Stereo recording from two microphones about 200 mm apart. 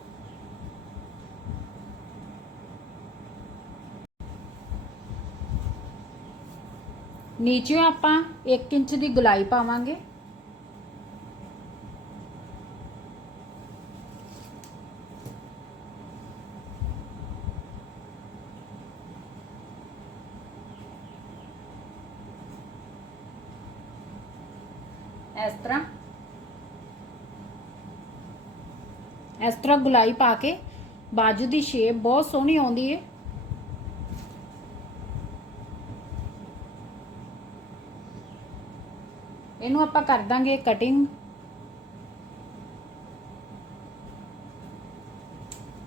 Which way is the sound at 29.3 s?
30° left (ahead or behind).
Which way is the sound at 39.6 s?
20° left (ahead or behind).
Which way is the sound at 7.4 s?
30° left (ahead or behind).